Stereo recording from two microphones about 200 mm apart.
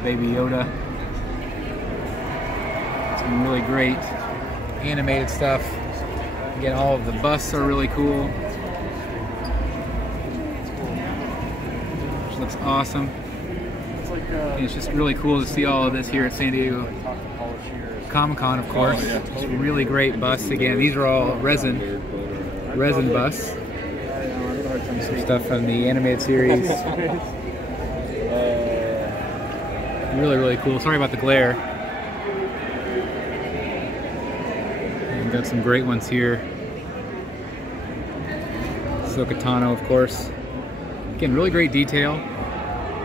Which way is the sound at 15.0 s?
5° left (ahead or behind).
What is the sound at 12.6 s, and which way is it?
Speech, 5° left (ahead or behind).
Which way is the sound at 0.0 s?
10° left (ahead or behind).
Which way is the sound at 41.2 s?
5° left (ahead or behind).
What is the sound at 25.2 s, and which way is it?
Speech, 10° left (ahead or behind).